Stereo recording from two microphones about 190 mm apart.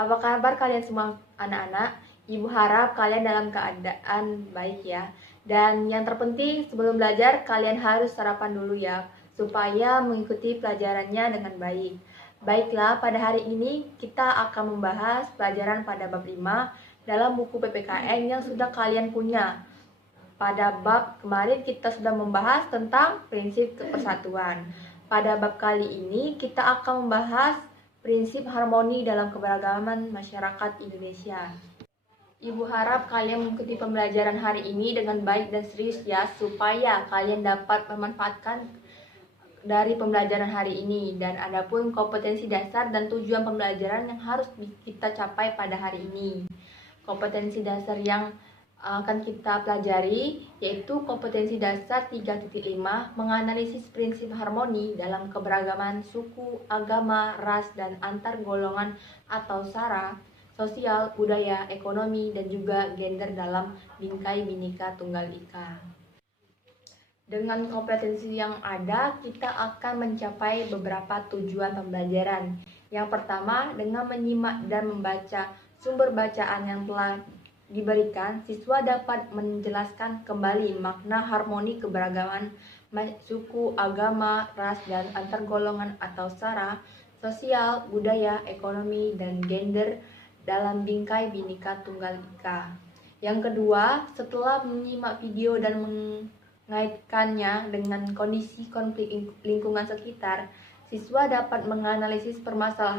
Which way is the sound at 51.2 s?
15° left (ahead or behind).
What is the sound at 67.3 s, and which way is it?
A woman's voice, 15° left (ahead or behind).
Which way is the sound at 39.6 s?
20° left (ahead or behind).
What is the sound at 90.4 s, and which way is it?
Speech, 15° left (ahead or behind).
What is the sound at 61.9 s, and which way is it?
A woman's voice, 20° left (ahead or behind).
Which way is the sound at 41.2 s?
15° left (ahead or behind).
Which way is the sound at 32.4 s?
15° left (ahead or behind).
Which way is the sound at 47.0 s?
20° left (ahead or behind).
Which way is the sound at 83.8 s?
15° left (ahead or behind).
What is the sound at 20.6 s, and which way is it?
A woman's voice, 10° left (ahead or behind).